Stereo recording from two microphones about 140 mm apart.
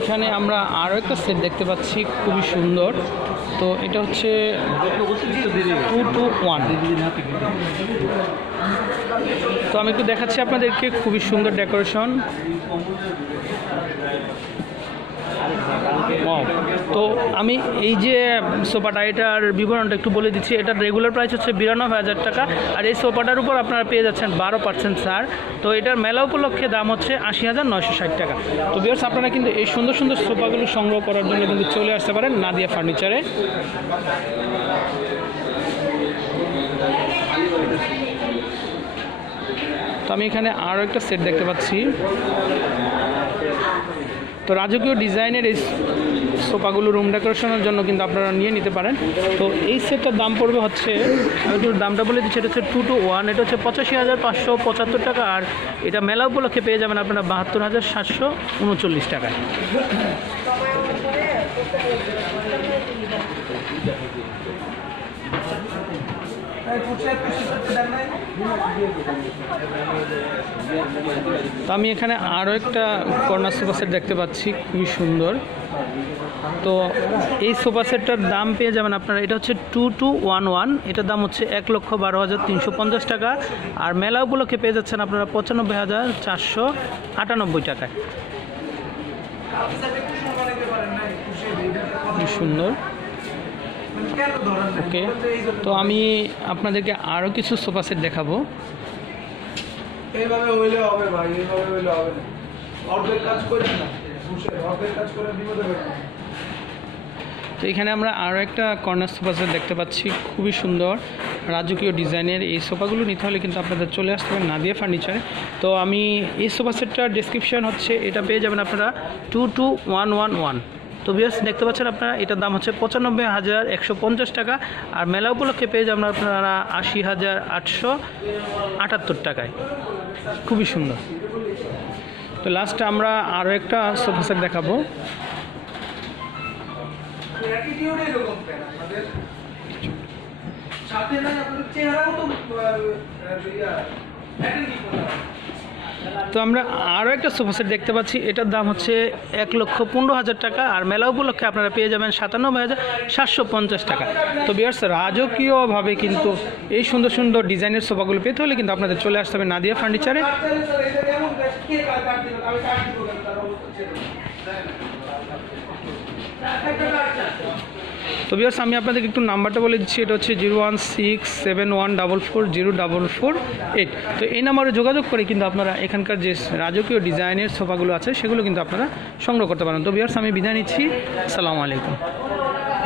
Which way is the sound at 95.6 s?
35° right (ahead or behind).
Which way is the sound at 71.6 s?
30° right (ahead or behind).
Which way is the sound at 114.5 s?
35° right (ahead or behind).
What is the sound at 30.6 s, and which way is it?
Speech, 65° right (ahead or behind).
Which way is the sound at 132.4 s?
30° right (ahead or behind).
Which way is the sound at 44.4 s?
25° right (ahead or behind).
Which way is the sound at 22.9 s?
10° right (ahead or behind).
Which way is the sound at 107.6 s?
25° right (ahead or behind).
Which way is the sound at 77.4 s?
15° right (ahead or behind).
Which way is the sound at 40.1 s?
25° right (ahead or behind).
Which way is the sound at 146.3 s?
25° right (ahead or behind).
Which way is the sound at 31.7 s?
50° right (ahead or behind).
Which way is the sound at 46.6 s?
25° right (ahead or behind).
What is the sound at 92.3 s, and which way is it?
Speech, 35° right (ahead or behind).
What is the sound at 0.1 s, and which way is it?
Speech, 35° right (ahead or behind).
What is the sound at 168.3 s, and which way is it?
Speech, 25° right (ahead or behind).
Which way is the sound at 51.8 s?
20° right (ahead or behind).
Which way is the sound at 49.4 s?
50° right (ahead or behind).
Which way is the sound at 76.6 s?
30° right (ahead or behind).